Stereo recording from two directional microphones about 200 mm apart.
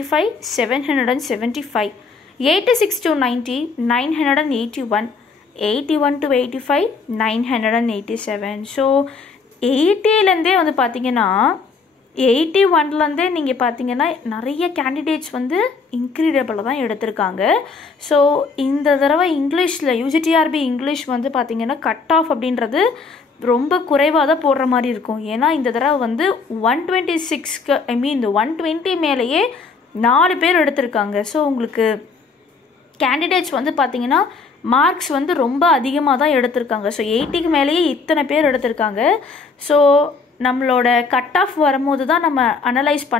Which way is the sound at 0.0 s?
Centre (ahead or behind).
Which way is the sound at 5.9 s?
5° left (ahead or behind).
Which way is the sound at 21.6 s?
Centre (ahead or behind).